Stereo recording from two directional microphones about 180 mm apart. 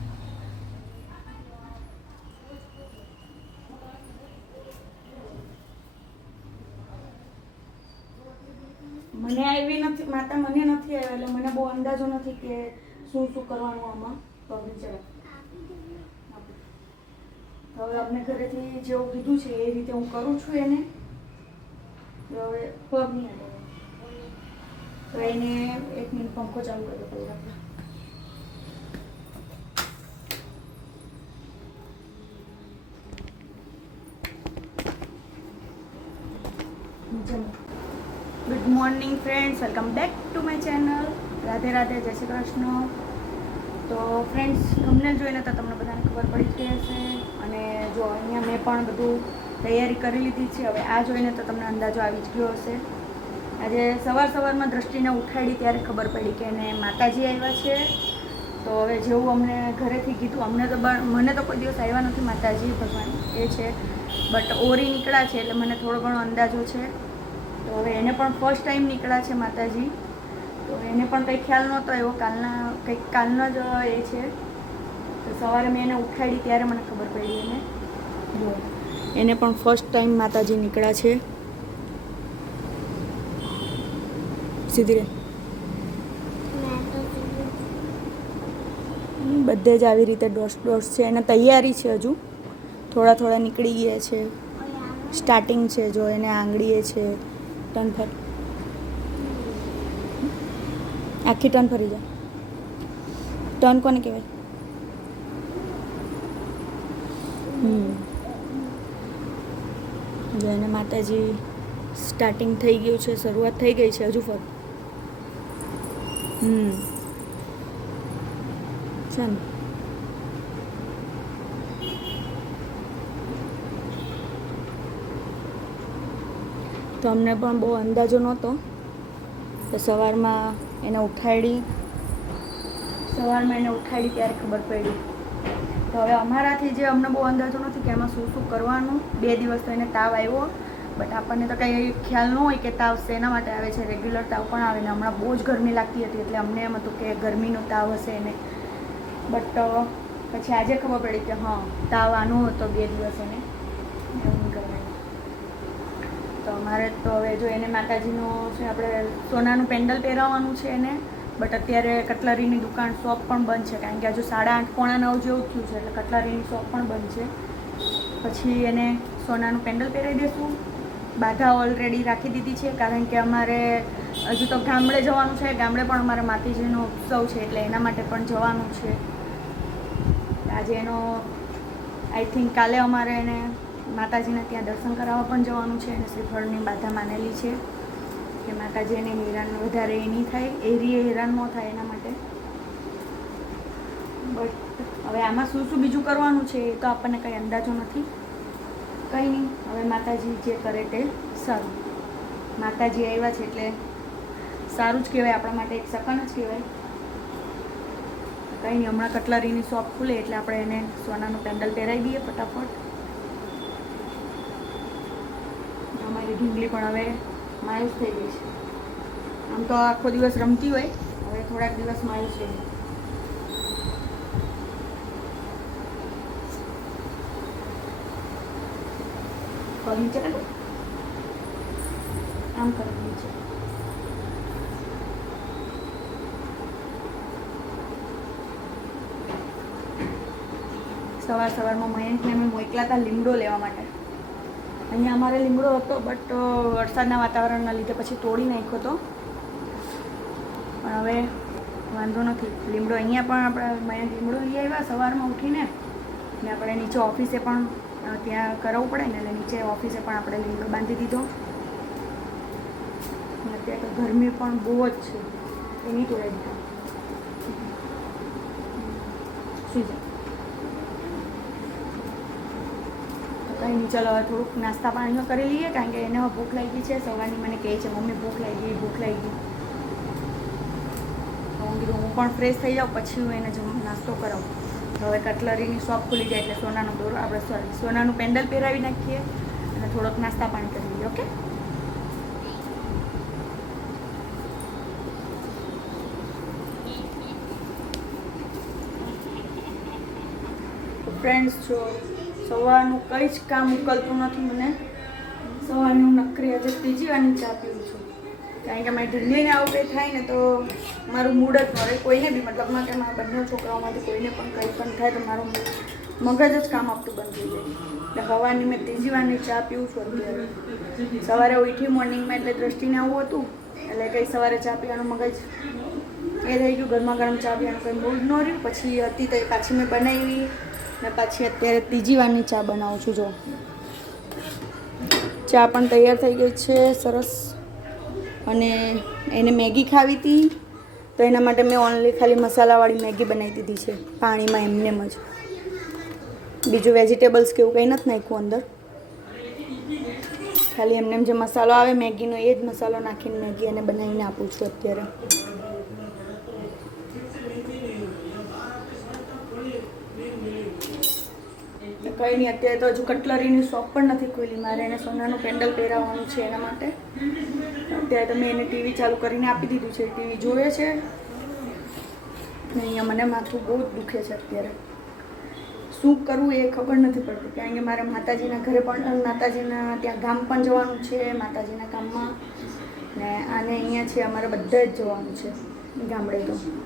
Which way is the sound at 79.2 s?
35° right (ahead or behind).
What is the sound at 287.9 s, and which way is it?
A woman's voice, 5° left (ahead or behind).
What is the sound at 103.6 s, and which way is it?
A woman's voice, 25° right (ahead or behind).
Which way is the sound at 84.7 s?
30° right (ahead or behind).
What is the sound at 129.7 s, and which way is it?
A woman's voice, 25° right (ahead or behind).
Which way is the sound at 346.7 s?
15° right (ahead or behind).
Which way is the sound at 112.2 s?
50° right (ahead or behind).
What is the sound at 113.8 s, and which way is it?
Speech, 45° right (ahead or behind).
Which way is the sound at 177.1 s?
5° left (ahead or behind).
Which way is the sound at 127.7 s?
20° right (ahead or behind).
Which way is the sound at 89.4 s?
15° right (ahead or behind).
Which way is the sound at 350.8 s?
15° right (ahead or behind).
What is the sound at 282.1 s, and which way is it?
A woman's voice, centre (ahead or behind).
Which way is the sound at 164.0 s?
5° left (ahead or behind).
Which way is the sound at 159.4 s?
10° left (ahead or behind).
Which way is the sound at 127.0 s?
35° right (ahead or behind).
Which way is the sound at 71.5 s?
5° left (ahead or behind).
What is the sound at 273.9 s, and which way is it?
A woman's voice, 10° left (ahead or behind).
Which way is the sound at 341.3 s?
15° right (ahead or behind).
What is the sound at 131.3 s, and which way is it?
A woman's voice, 5° right (ahead or behind).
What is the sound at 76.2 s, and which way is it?
A woman's voice, 10° left (ahead or behind).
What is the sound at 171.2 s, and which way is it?
A woman's voice, 5° left (ahead or behind).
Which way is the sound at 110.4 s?
20° right (ahead or behind).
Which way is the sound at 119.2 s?
15° right (ahead or behind).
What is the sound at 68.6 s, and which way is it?
A woman's voice, 5° left (ahead or behind).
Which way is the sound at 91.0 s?
20° right (ahead or behind).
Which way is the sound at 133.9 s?
5° left (ahead or behind).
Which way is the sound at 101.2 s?
25° right (ahead or behind).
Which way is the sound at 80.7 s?
45° right (ahead or behind).